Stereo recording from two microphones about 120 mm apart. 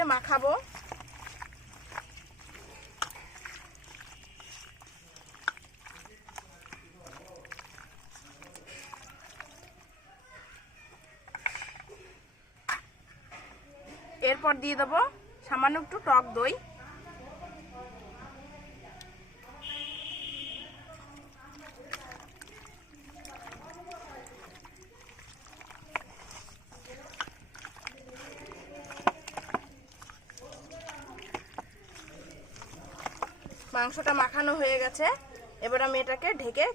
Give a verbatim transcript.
মাখাবো। এরপর দিয়ে দেবো সামান্য একটু টক দই, মাংসটা মাখানো হয়ে গেছে। এবার আমি এটাকে ঢেকে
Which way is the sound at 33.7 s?
40° left (ahead or behind).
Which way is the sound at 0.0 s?
30° left (ahead or behind).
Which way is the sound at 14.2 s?
20° left (ahead or behind).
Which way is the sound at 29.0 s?
Centre (ahead or behind).